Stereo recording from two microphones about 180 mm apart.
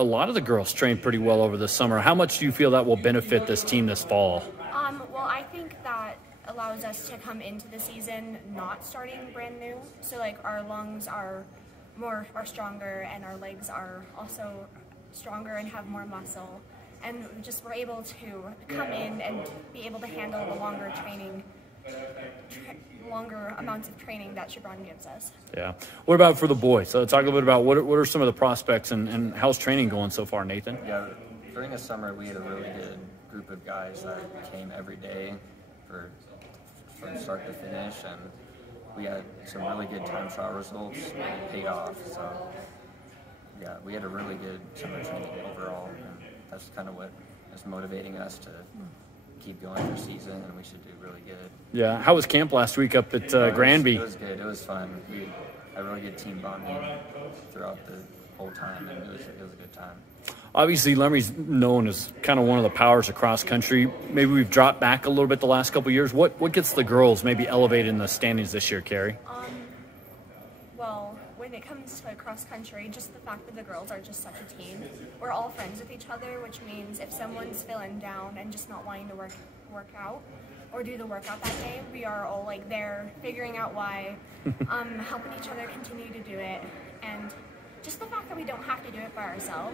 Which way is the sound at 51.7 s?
15° right (ahead or behind).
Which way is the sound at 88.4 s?
Centre (ahead or behind).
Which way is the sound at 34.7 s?
25° right (ahead or behind).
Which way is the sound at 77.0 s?
5° left (ahead or behind).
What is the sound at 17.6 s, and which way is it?
A woman's voice, centre (ahead or behind).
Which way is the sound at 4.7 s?
Centre (ahead or behind).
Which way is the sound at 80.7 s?
5° left (ahead or behind).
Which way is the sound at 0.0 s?
10° right (ahead or behind).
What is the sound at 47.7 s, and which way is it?
Speech, 15° right (ahead or behind).